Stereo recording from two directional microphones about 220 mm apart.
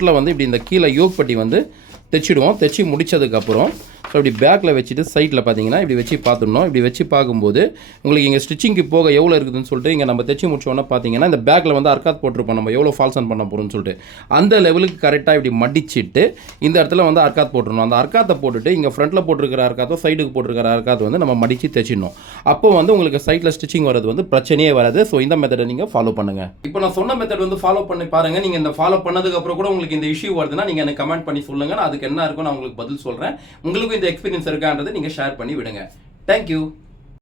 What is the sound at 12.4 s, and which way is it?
Speech, 45° right (ahead or behind).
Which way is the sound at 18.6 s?
40° right (ahead or behind).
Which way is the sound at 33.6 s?
Centre (ahead or behind).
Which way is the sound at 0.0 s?
40° right (ahead or behind).